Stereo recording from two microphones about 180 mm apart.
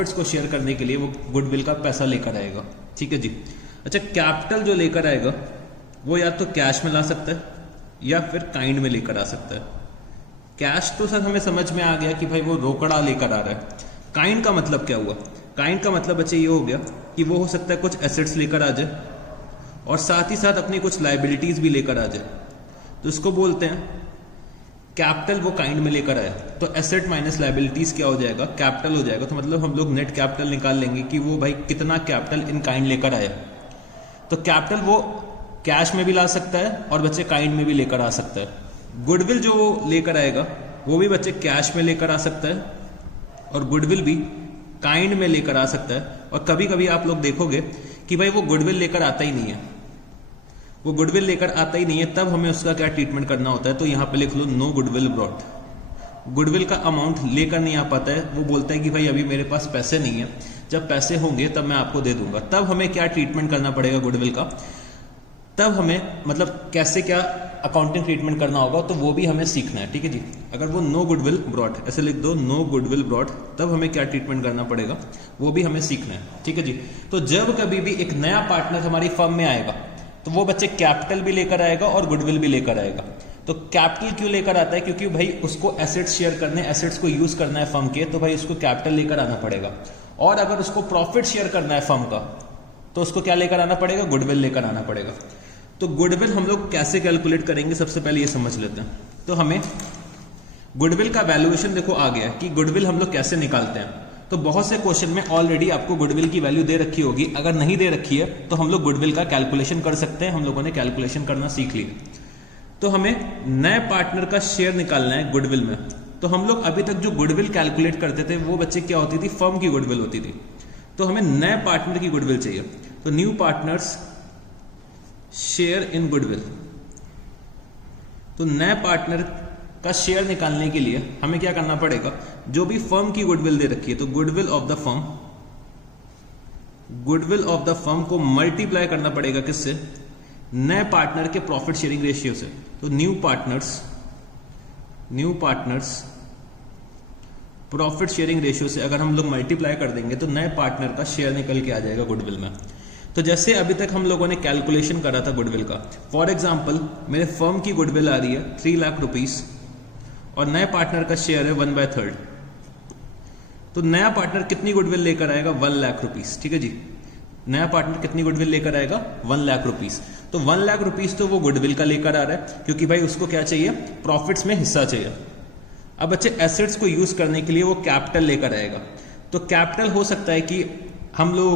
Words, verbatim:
को शेयर करने के लिए वो गुडविल का पैसा लेकर आएगा। ठीक है जी। अच्छा, कैपिटल जो लेकर आएगा वो या तो कैश में ला सकता है या फिर काइंड में लेकर आ सकता है। कैश तो सर हमें समझ में आ गया कि भाई वो रोकड़ा लेकर आ रहा है। काइंड का मतलब क्या हुआ? काइंड का मतलब बच्चे ये हो गया कि वो हो सकता है कुछ एसेट्स लेकर आ जाए और साथ ही साथ अपनी कुछ लाइबिलिटीज भी लेकर आ जाए, तो इसको बोलते हैं कैपिटल वो काइंड में लेकर आया। तो एसेट माइनस लाइबिलिटीज क्या हो जाएगा? कैपिटल हो जाएगा। तो मतलब हम लोग नेट कैपिटल निकाल लेंगे कि वो भाई कितना कैपिटल इन काइंड लेकर आया। तो कैपिटल वो कैश में भी ला सकता है और बच्चे काइंड में भी लेकर आ सकता है। गुडविल जो लेकर आएगा वो भी बच्चे कैश में लेकर आ सकता है और गुडविल भी काइंड में लेकर आ सकता है। और कभी कभी आप लोग देखोगे कि भाई वो गुडविल लेकर आता ही नहीं है, वो गुडविल लेकर आता ही नहीं है, तब हमें उसका क्या ट्रीटमेंट करना होता है? तो यहाँ पे लिख लो नो गुडविल ब्रॉट। गुडविल का अमाउंट लेकर नहीं आ पाता है, वो बोलता है कि भाई अभी मेरे पास पैसे नहीं है, जब पैसे होंगे तब मैं आपको दे दूंगा। तब हमें क्या ट्रीटमेंट करना पड़ेगा गुडविल का? तब हमें मतलब कैसे क्या अकाउंटिंग ट्रीटमेंट करना होगा तो वो भी हमें सीखना है। ठीक है जी। अगर वो नो गुडविल ब्रॉट, ऐसे लिख दो नो गुडविल ब्रॉट, तब हमें क्या ट्रीटमेंट करना पड़ेगा वो भी हमें सीखना है। ठीक है जी। तो जब कभी भी एक नया पार्टनर हमारी फर्म में आएगा तो वो बच्चे कैपिटल भी लेकर आएगा और गुडविल भी लेकर आएगा। तो कैपिटल क्यों लेकर आता है? क्योंकि भाई उसको एसेट्स शेयर करने, एसेट्स को यूज करना है फर्म के, तो भाई उसको कैपिटल लेकर आना पड़ेगा। और अगर उसको प्रॉफिट शेयर करना है फर्म का तो उसको क्या लेकर आना पड़ेगा? गुडविल लेकर आना पड़ेगा। तो गुडविल हम लोग कैसे कैलकुलेट करेंगे सबसे पहले ये समझ लेते हैं। तो हमें गुडविल का वैल्यूएशन देखो आ गया कि गुडविल हम लोग कैसे निकालते हैं। तो बहुत से क्वेश्चन में ऑलरेडी आपको गुडविल की वैल्यू दे रखी होगी, अगर नहीं दे रखी है तो हम लोग गुडविल का कैलकुलेशन कर सकते हैं। हम लोगों ने कैलकुलेशन करना सीख लिया। तो हमें नए पार्टनर का शेयर निकालना है गुडविल में। तो हम लोग अभी तक जो गुडविल कैलकुलेट करते थे वो बच्चे क्या होती थी? फर्म की गुडविल होती थी। तो हमें नए पार्टनर की गुडविल चाहिए। तो new partners share in goodwill. तो नए पार्टनर का शेयर निकालने के लिए हमें क्या करना पड़ेगा? जो भी फर्म की गुडविल दे रखी है तो goodwill of the firm, goodwill of the firm को मल्टीप्लाई करना पड़ेगा किससे? नए पार्टनर के प्रॉफिट शेयरिंग रेशियो से। तो new partners, new partners profit sharing ratio से अगर हम लोग मल्टीप्लाई कर देंगे तो नए पार्टनर का शेयर निकल के आ जाएगा गुडविल में। तो जैसे अभी तक हम लोगों ने कैलकुलेशन करा था गुडविल का, फॉर एग्जांपल मेरे फर्म की गुडविल आ रही है थ्री लाख रुपीस और नए पार्टनर का शेयर है वन बाय थर्ड। तो नया पार्टनर कितनी गुडविल लेकर आएगा? One lakh rupees. ठीक है जी। नया पार्टनर कितनी गुडविल लेकर आएगा? One lakh rupees. तो वन लाख रुपीस तो वो गुडविल का लेकर आ रहा है क्योंकि भाई उसको क्या चाहिए? प्रॉफिट्स में हिस्सा चाहिए। अब बच्चे एसेट्स को यूज करने के लिए वो कैपिटल लेकर आएगा। तो कैपिटल हो सकता है कि हम लोग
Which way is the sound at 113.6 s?
60° left (ahead or behind).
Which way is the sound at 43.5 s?
50° left (ahead or behind).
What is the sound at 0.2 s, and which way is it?
A man's voice, 45° left (ahead or behind).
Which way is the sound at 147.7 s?
55° left (ahead or behind).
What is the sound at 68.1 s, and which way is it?
A man's voice, 45° left (ahead or behind).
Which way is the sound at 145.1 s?
55° left (ahead or behind).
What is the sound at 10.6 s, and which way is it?
A man's voice, 55° left (ahead or behind).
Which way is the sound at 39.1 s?
50° left (ahead or behind).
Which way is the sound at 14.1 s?
50° left (ahead or behind).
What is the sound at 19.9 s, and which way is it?
A man's voice, 55° left (ahead or behind).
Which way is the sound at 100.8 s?
45° left (ahead or behind).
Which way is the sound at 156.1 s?
60° left (ahead or behind).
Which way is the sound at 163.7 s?
60° left (ahead or behind).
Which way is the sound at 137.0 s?
60° left (ahead or behind).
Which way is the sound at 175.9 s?
45° left (ahead or behind).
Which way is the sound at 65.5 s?
50° left (ahead or behind).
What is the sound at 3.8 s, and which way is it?
A man's voice, 55° left (ahead or behind).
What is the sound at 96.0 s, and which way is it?
A man's voice, 50° left (ahead or behind).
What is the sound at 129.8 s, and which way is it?
A man's voice, 40° left (ahead or behind).